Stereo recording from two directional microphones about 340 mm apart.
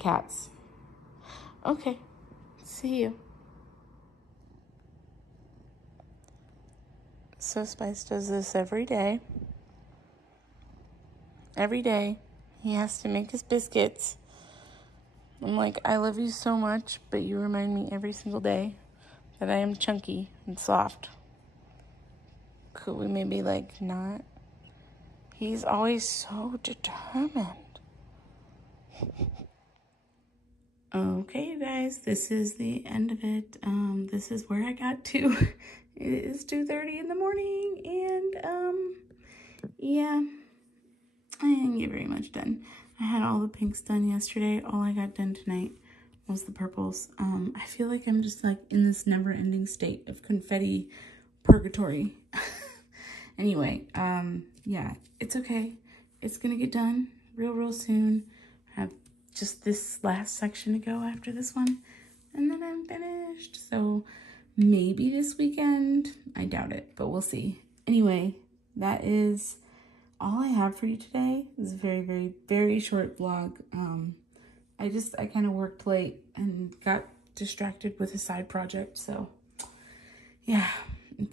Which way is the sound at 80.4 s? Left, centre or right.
Centre.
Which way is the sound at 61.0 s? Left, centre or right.
Centre.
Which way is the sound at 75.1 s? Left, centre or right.
Centre.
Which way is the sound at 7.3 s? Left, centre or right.
Centre.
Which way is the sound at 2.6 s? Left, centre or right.
Centre.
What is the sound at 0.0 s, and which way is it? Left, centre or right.
Speech, centre.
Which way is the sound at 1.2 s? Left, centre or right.
Centre.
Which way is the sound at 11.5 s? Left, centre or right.
Centre.